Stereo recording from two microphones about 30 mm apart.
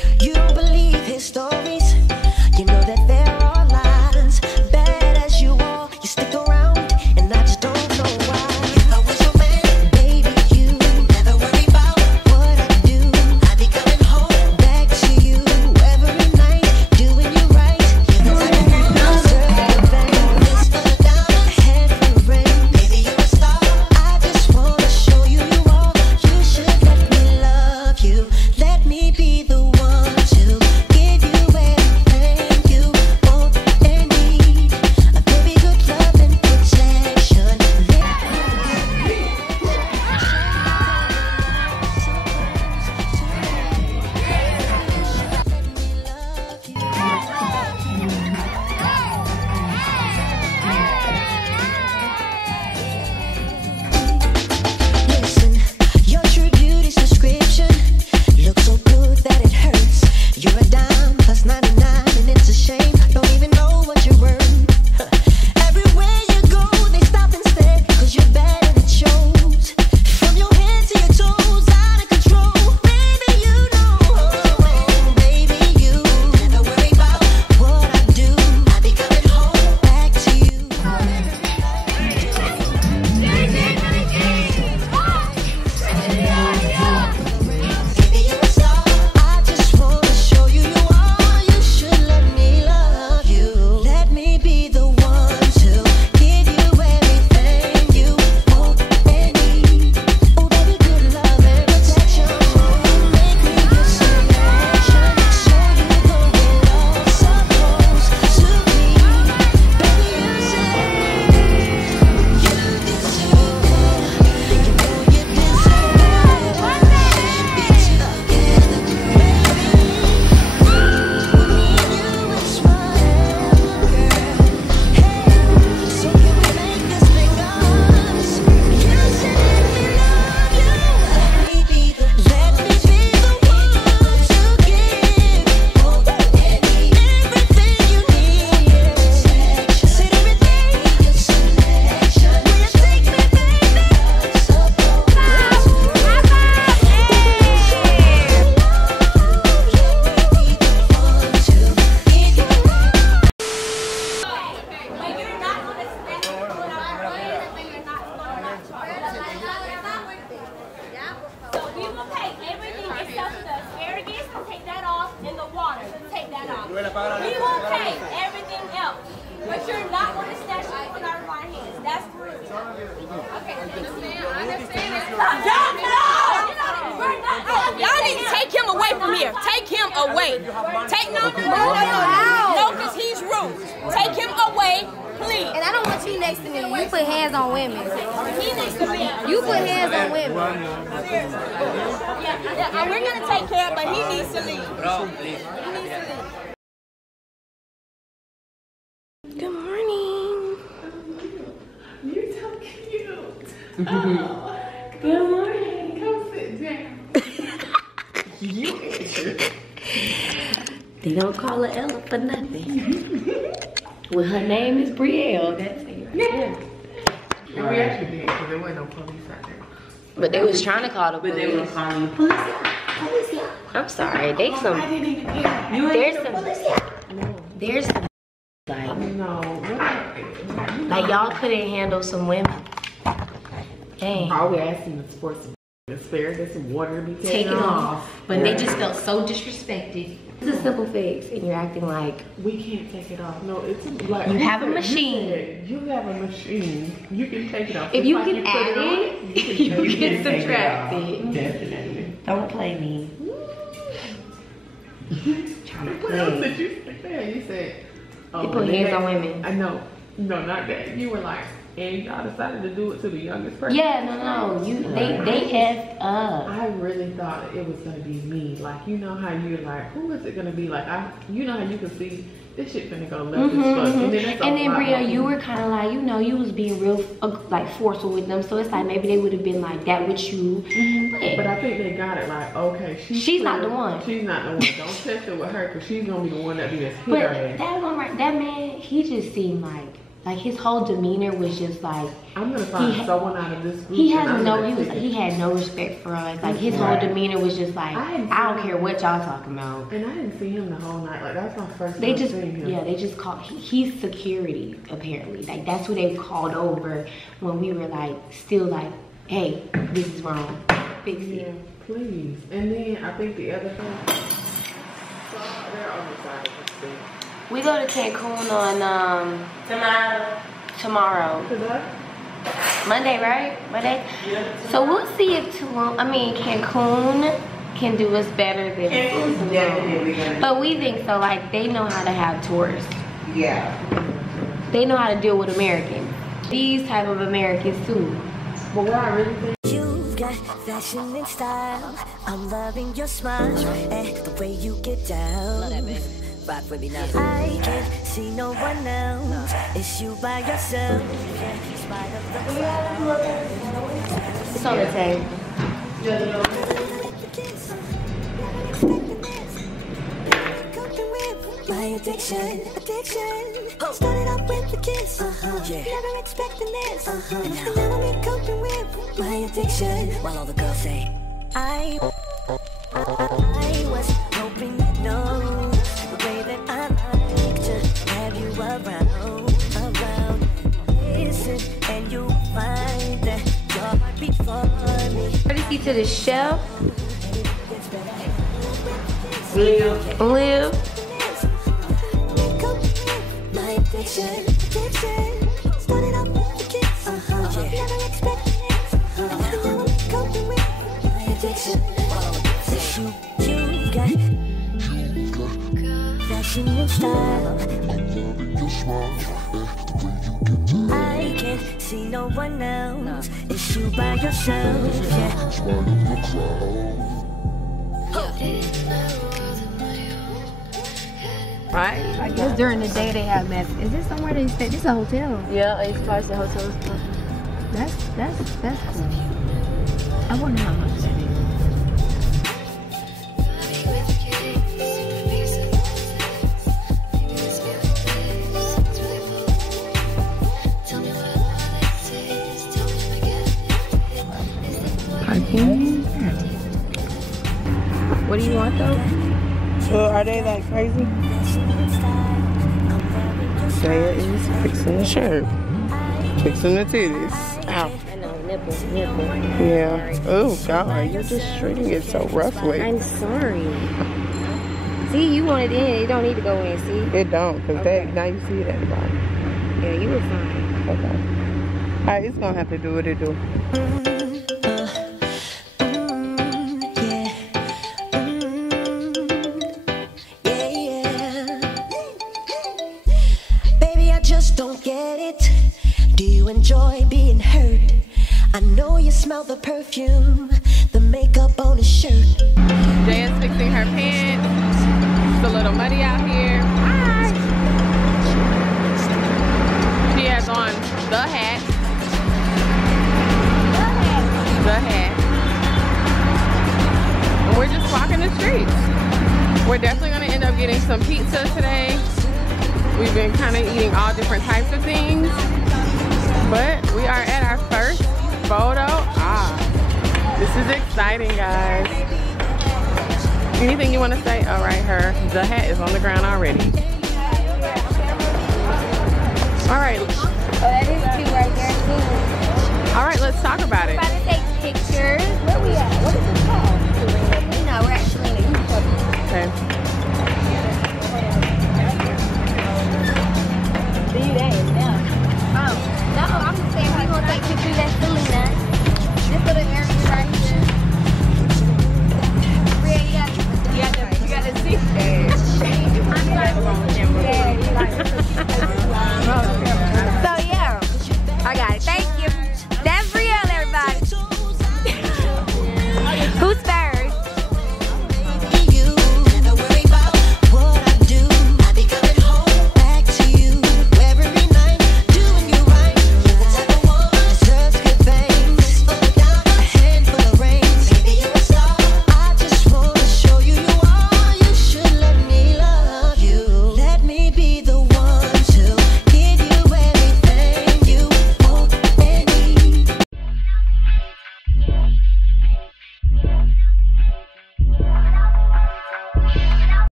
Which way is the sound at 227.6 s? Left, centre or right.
Centre.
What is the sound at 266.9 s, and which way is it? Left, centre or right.
A man's voice, right.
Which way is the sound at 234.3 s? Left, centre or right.
Centre.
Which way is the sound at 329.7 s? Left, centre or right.
Centre.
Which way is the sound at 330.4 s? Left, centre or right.
Centre.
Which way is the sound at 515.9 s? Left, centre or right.
Centre.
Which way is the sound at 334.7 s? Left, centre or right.
Left.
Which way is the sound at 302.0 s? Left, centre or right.
Centre.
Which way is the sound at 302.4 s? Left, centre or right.
Centre.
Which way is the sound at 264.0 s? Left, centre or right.
Centre.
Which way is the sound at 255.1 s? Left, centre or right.
Right.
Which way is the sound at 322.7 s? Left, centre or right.
Centre.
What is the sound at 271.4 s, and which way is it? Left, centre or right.
Speech, centre.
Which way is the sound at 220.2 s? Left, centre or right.
Centre.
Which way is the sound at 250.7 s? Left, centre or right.
Centre.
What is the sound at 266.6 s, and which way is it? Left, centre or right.
Speech, centre.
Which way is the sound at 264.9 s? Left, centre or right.
Centre.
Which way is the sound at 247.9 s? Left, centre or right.
Centre.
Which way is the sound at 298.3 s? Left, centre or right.
Centre.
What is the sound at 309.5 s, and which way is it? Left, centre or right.
Speech, centre.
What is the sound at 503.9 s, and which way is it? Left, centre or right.
Music, centre.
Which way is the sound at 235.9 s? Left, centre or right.
Centre.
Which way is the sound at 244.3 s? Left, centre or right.
Left.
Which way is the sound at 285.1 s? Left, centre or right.
Centre.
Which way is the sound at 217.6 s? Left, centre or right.
Centre.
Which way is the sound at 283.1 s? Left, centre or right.
Centre.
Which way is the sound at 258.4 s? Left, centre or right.
Centre.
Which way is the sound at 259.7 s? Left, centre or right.
Centre.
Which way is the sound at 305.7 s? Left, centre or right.
Centre.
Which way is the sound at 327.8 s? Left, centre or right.
Centre.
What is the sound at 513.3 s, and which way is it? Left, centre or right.
Speech, centre.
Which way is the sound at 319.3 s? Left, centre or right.
Centre.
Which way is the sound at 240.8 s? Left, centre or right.
Left.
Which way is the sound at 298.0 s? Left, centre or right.
Centre.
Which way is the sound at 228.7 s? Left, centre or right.
Centre.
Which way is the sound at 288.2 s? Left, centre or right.
Centre.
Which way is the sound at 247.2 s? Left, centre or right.
Centre.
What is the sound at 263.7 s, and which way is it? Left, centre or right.
A woman's voice, centre.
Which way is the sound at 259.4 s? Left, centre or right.
Centre.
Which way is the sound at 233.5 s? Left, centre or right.
Centre.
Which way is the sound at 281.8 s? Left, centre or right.
Centre.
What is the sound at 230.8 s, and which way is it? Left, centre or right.
A man's voice, centre.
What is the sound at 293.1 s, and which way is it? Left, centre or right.
Speech, centre.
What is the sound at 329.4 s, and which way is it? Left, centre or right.
A man's voice, right.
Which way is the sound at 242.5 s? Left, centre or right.
Right.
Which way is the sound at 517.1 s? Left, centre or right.
Centre.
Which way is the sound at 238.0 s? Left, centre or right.
Left.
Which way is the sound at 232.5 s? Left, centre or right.
Centre.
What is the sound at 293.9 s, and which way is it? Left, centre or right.
Speech, centre.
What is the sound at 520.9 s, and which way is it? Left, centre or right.
Speech, centre.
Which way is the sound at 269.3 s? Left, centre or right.
Centre.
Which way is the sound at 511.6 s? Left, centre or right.
Right.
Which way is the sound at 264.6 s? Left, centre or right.
Centre.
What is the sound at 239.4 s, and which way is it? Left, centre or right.
A woman's voice, centre.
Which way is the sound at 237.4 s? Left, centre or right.
Centre.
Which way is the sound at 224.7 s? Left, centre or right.
Centre.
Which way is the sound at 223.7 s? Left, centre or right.
Centre.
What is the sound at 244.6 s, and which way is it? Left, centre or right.
A woman's voice, centre.